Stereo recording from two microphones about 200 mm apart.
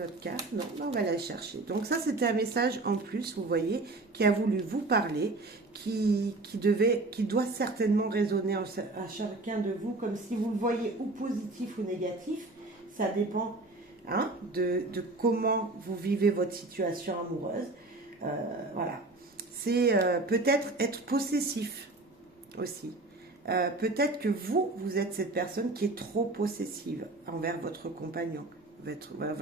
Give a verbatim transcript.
Votre carte, non, on va la chercher. Donc ça, c'était un message en plus, vous voyez, qui a voulu vous parler, qui, qui, devait, qui doit certainement résonner à chacun de vous, comme si vous le voyez ou positif ou négatif. Ça dépend hein, de, de comment vous vivez votre situation amoureuse. Euh, voilà. C'est euh, peut-être être possessif aussi. Euh, peut-être que vous, vous êtes cette personne qui est trop possessive envers votre compagnon. Votre,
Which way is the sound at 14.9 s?
50° right (ahead or behind).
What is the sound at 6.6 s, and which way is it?
Speech, 55° right (ahead or behind).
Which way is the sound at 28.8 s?
55° right (ahead or behind).